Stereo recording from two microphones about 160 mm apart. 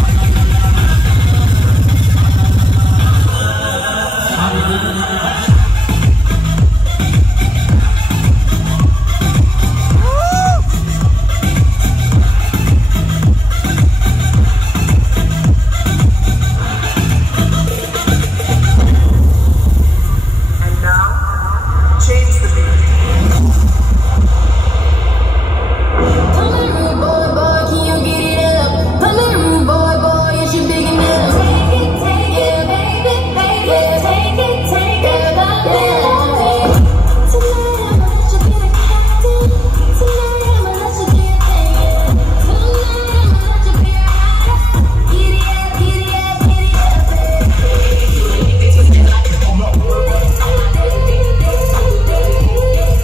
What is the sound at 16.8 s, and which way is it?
Music, 30° right (ahead or behind).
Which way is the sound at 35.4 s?
25° right (ahead or behind).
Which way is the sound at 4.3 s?
30° right (ahead or behind).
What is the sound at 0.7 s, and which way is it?
Music, 30° right (ahead or behind).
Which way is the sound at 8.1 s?
30° right (ahead or behind).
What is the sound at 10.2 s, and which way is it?
Music, 15° left (ahead or behind).